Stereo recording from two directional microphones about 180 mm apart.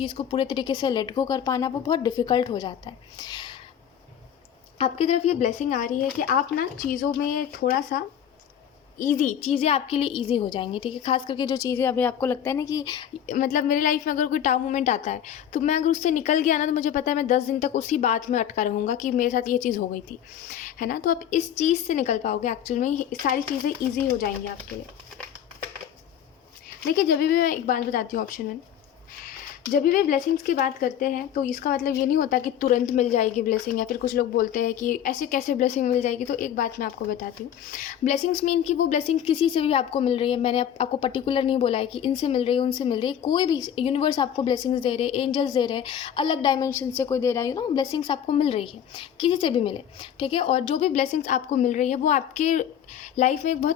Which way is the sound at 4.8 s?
35° left (ahead or behind).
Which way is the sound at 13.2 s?
45° left (ahead or behind).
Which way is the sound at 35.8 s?
40° left (ahead or behind).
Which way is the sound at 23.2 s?
55° left (ahead or behind).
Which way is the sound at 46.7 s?
15° left (ahead or behind).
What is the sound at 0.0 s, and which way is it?
A woman's voice, 30° left (ahead or behind).